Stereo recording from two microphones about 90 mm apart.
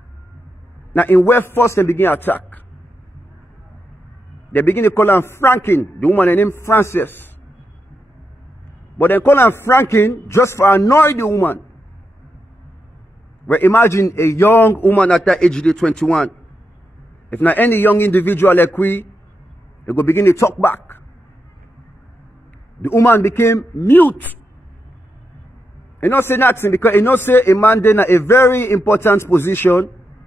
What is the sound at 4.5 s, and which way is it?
A man's voice, 20° left (ahead or behind).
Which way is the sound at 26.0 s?
25° left (ahead or behind).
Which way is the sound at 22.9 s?
25° left (ahead or behind).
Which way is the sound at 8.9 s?
20° left (ahead or behind).